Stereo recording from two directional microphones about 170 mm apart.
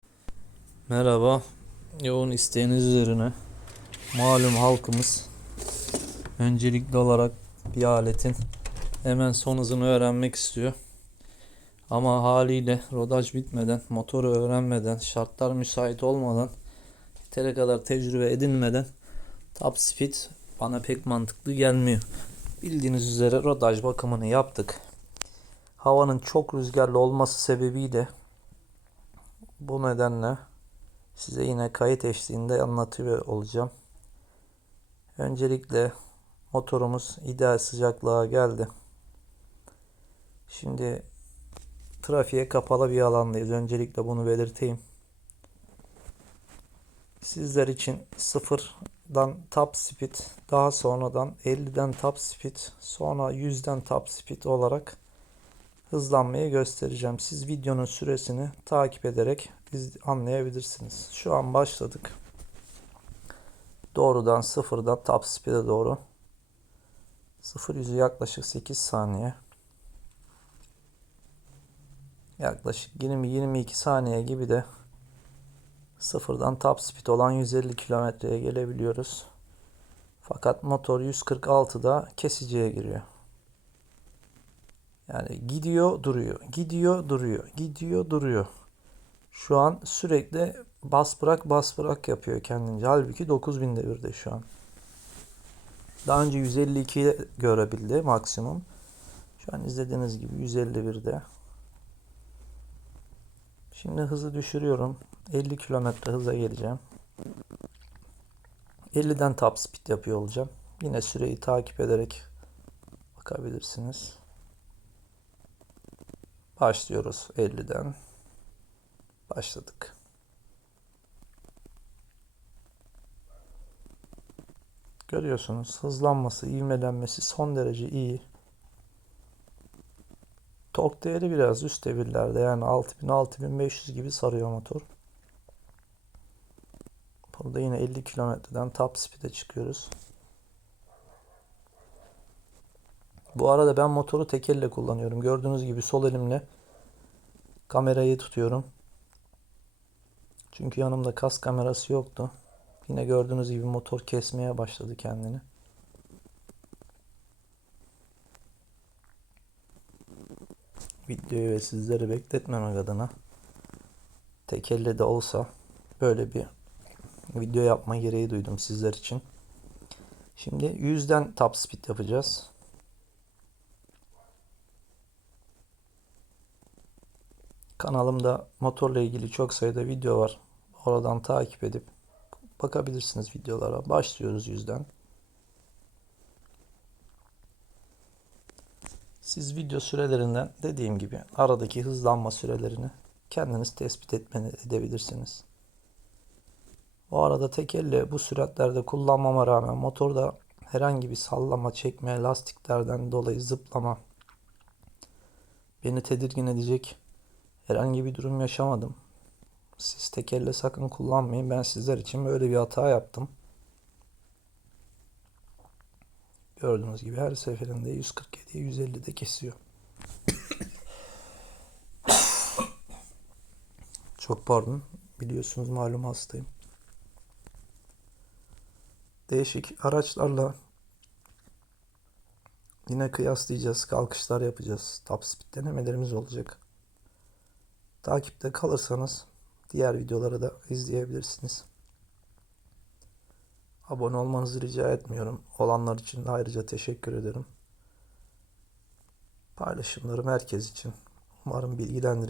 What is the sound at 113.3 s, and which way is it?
Speech, 10° left (ahead or behind).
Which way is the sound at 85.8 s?
10° left (ahead or behind).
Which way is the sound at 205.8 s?
10° left (ahead or behind).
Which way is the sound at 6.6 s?
5° left (ahead or behind).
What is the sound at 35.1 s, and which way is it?
Speech, 15° left (ahead or behind).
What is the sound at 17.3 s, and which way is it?
Speech, 5° left (ahead or behind).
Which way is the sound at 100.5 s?
15° left (ahead or behind).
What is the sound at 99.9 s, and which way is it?
Speech, 30° left (ahead or behind).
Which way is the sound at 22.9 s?
35° left (ahead or behind).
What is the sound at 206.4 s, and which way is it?
Speech, 10° left (ahead or behind).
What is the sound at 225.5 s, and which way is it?
Speech, 5° left (ahead or behind).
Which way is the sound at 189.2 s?
5° left (ahead or behind).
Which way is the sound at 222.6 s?
35° right (ahead or behind).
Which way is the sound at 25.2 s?
20° left (ahead or behind).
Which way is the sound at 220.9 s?
45° right (ahead or behind).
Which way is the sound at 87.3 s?
10° left (ahead or behind).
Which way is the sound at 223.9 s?
20° left (ahead or behind).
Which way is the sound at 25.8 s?
20° left (ahead or behind).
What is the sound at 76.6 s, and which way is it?
Speech, 15° left (ahead or behind).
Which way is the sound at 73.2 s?
15° left (ahead or behind).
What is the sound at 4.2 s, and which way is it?
Speech, 10° left (ahead or behind).